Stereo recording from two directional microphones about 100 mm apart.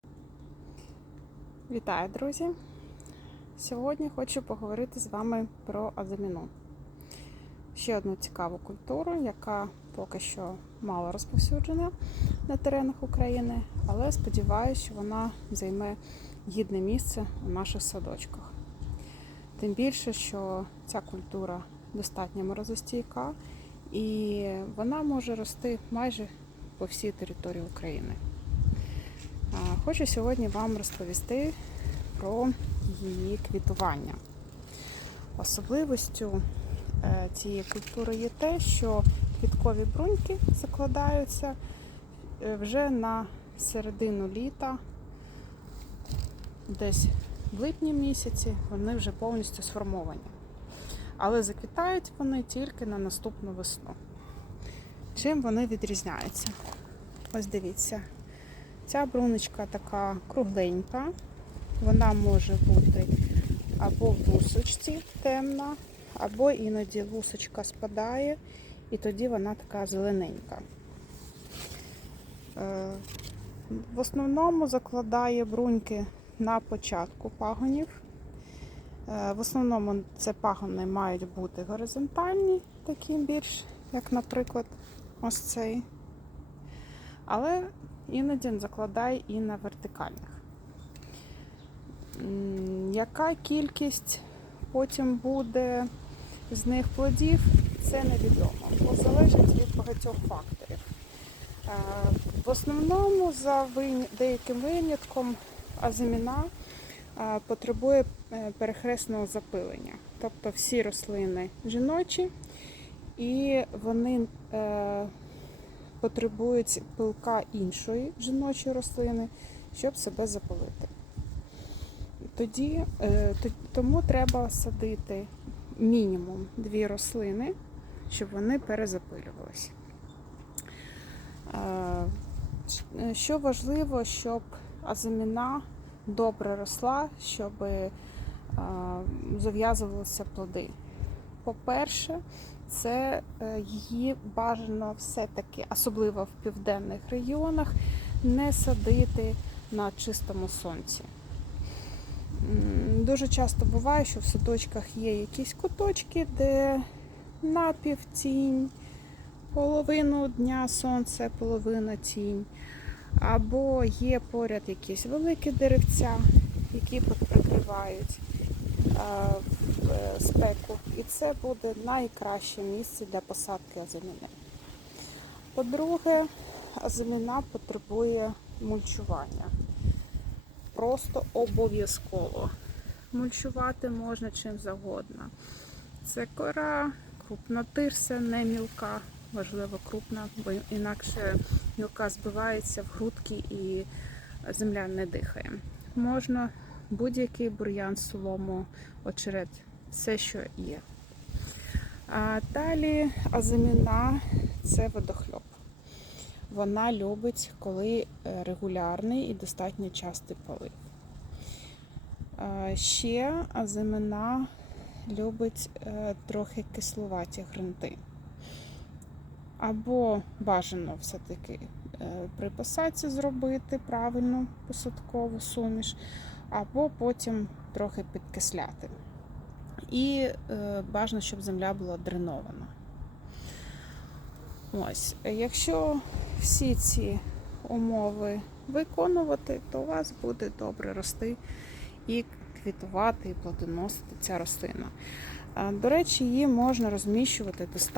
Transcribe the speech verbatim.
Вітаю, друзі! Сьогодні хочу поговорити з вами про азиміну. Ще одну цікаву культуру, яка поки що мало розповсюджена на теренах України, але сподіваюся, що вона займе гідне місце у наших садочках. Тим більше, що ця культура достатньо морозостійка і вона може рости майже по всій території України. Хочу сьогодні вам розповісти про її квітування. Особливістю цієї культури є те, що квіткові бруньки закладаються вже на середину літа, десь в липні місяці вони вже повністю сформовані. Але заквітають вони тільки на наступну весну. Чим вони відрізняються? Ось дивіться. Ця бруночка така кругленька, вона може бути або в лусочці темна, або іноді лусочка спадає, і тоді вона така зелененька. В основному закладає бруньки на початку пагонів. В основному це пагони мають бути горизонтальні, такі більш, як, наприклад, ось цей. Але іноді закладає і на вертикальних. Яка кількість потім буде з них плодів, це невідомо, бо залежить від багатьох факторів. В основному, за деяким винятком, азиміна потребує перехресного запилення. Тобто всі рослини жіночі, і вони потребують пилка іншої жіночої рослини, щоб себе запилити. Тоді, тому треба садити мінімум дві рослини, щоб вони перезапилювалися. Що важливо, щоб азиміна добре росла, щоб зав'язувалися плоди. По-перше, це її бажано все-таки, особливо в південних регіонах, не садити на чистому сонці. Дуже часто буває, що в садочках є якісь куточки, де напівтінь, половину дня сонце, половина тінь. Або є поряд якісь великі деревця, які прикривають в спеку. І це буде найкраще місце для посадки азиміни. По-друге, азиміна потребує мульчування. Просто обов'язково. Мульчувати можна чим завгодно. Це кора, крупна тирса, не мілка. Важливо крупна, бо інакше мілка збивається в грудки і земля не дихає. Можна будь-який бур'ян, солому, очерет, все, що є. А далі азиміна – це водохльоп. Вона любить, коли регулярний і достатньо частий полив. Ще азиміна любить трохи кислуваті ґрунти. Або бажано все-таки при посадці зробити правильну посадкову суміш, або потім трохи підкисляти. І бажано, щоб земля була дренована. Ось, якщо всі ці умови виконувати, то у вас буде добре рости і квітувати, і плодоносити ця рослина. До речі, її можна розміщувати достатньо.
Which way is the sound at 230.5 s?
35° left (ahead or behind).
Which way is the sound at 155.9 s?
20° left (ahead or behind).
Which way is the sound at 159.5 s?
40° left (ahead or behind).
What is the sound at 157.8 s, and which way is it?
Speech, 25° left (ahead or behind).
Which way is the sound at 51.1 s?
15° left (ahead or behind).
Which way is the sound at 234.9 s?
35° left (ahead or behind).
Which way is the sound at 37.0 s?
45° left (ahead or behind).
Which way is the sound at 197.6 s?
20° left (ahead or behind).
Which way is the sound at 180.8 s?
45° left (ahead or behind).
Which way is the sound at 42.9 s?
35° left (ahead or behind).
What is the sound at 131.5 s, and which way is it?
A woman's voice, 35° left (ahead or behind).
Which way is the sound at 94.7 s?
15° left (ahead or behind).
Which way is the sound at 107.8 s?
25° left (ahead or behind).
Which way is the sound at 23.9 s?
25° left (ahead or behind).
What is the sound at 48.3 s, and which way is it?
Speech, 20° left (ahead or behind).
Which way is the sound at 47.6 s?
40° left (ahead or behind).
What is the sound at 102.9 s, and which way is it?
Speech, 10° left (ahead or behind).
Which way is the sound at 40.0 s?
35° left (ahead or behind).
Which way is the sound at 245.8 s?
20° left (ahead or behind).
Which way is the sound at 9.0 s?
40° left (ahead or behind).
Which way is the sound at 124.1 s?
25° left (ahead or behind).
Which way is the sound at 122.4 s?
30° left (ahead or behind).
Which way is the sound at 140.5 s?
50° left (ahead or behind).